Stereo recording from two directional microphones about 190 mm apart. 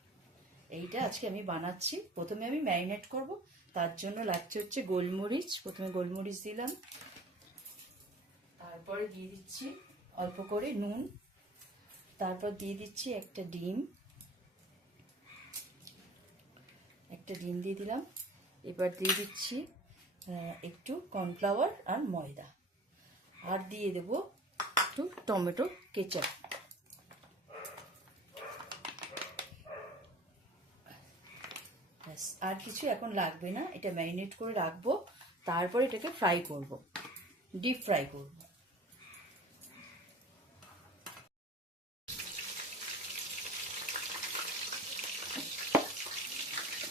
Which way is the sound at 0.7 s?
40° right (ahead or behind).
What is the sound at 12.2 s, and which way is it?
Speech, 40° right (ahead or behind).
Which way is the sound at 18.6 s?
20° right (ahead or behind).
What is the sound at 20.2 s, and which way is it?
Speech, 40° right (ahead or behind).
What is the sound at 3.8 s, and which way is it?
Speech, 45° right (ahead or behind).